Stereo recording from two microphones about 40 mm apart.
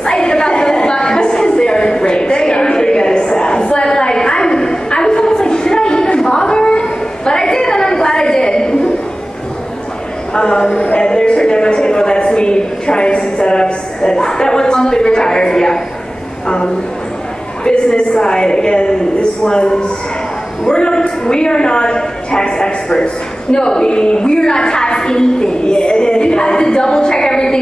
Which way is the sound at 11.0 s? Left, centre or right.
Left.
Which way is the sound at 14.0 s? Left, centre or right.
Centre.